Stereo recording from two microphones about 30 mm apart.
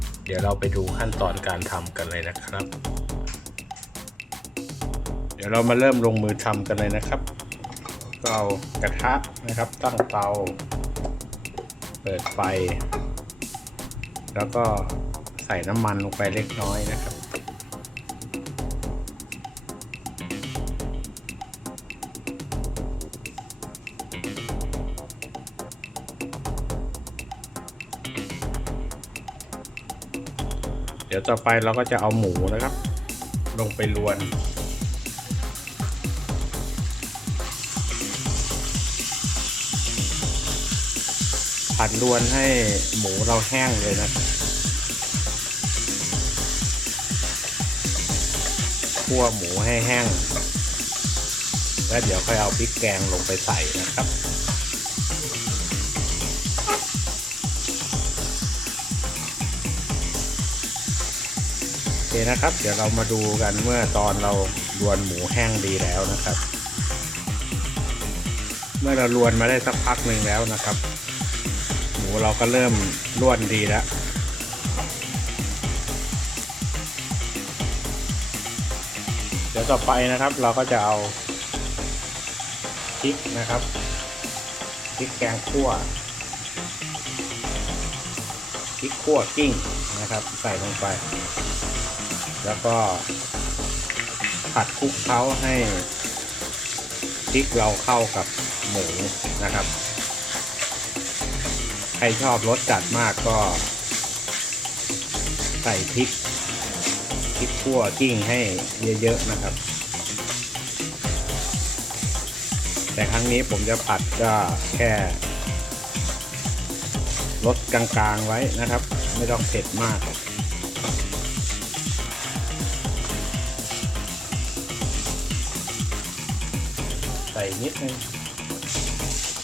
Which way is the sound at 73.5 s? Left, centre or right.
Centre.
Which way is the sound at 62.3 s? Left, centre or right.
Right.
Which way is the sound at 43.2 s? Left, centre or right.
Centre.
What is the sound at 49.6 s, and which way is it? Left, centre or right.
Speech, right.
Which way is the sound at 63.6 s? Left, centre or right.
Right.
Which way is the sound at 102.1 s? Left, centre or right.
Centre.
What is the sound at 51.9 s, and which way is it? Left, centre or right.
Speech, centre.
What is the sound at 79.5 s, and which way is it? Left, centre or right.
Speech, centre.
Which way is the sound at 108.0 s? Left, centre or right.
Right.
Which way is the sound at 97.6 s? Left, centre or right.
Centre.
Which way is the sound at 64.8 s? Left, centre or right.
Centre.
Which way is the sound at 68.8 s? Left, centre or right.
Right.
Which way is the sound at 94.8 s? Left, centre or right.
Centre.